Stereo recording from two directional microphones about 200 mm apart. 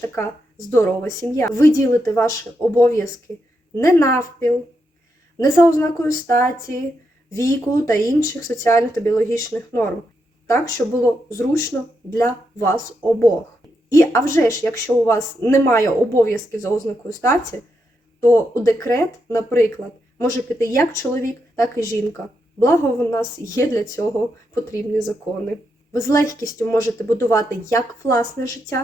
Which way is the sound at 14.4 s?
15° left (ahead or behind).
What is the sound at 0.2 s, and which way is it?
Speech, 10° left (ahead or behind).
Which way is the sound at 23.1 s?
15° left (ahead or behind).